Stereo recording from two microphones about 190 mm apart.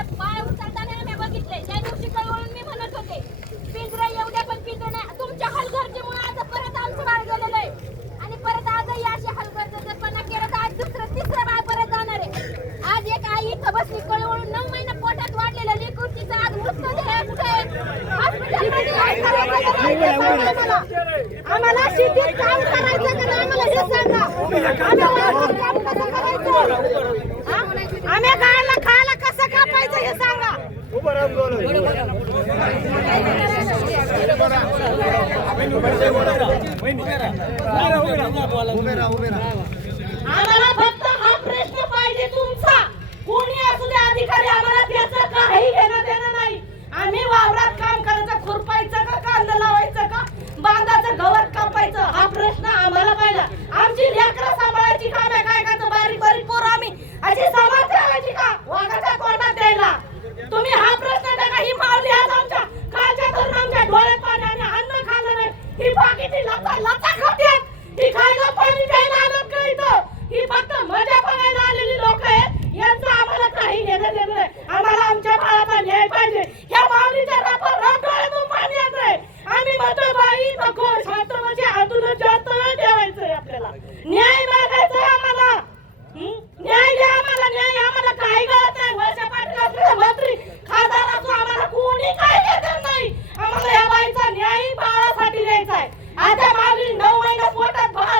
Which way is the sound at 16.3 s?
25° right (ahead or behind).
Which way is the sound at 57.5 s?
40° left (ahead or behind).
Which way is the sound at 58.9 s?
45° left (ahead or behind).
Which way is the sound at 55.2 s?
40° left (ahead or behind).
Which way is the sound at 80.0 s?
40° left (ahead or behind).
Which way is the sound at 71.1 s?
40° left (ahead or behind).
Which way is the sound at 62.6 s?
40° left (ahead or behind).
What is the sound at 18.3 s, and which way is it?
Vehicle, 20° right (ahead or behind).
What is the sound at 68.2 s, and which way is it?
Child singing, 40° left (ahead or behind).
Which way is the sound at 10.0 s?
15° right (ahead or behind).